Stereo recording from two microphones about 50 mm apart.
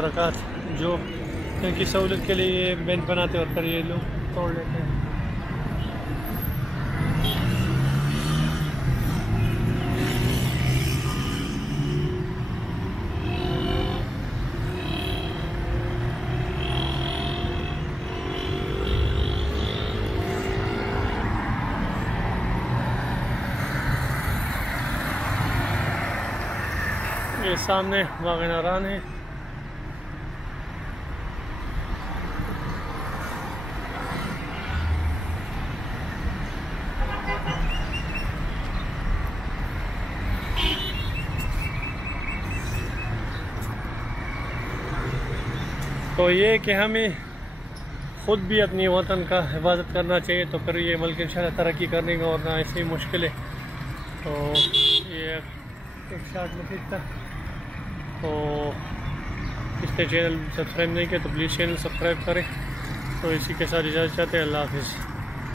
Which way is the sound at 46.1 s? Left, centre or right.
Right.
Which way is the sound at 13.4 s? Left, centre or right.
Centre.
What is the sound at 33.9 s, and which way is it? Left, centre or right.
Vehicle, centre.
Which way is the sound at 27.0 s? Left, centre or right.
Left.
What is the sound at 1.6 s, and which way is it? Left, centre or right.
Speech, right.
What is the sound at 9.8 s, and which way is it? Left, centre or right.
Vehicle, centre.